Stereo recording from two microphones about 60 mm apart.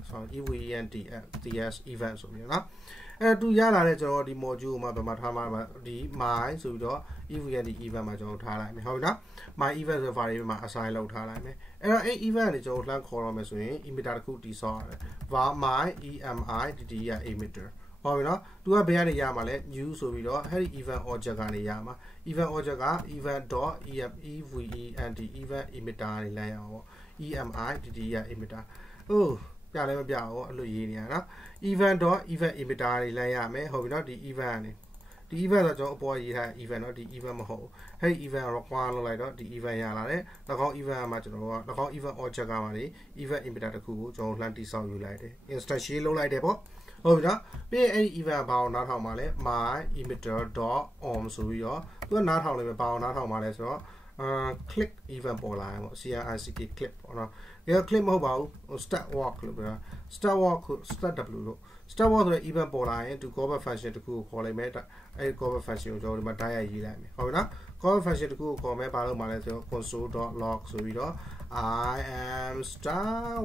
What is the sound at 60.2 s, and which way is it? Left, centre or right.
Speech, centre.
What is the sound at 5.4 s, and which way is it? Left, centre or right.
Speech, centre.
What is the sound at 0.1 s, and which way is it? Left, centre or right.
Speech, centre.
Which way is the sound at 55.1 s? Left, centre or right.
Centre.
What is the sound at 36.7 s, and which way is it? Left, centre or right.
Speech, centre.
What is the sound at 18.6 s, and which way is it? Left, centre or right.
Speech, centre.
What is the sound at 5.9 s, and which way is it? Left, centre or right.
Speech, centre.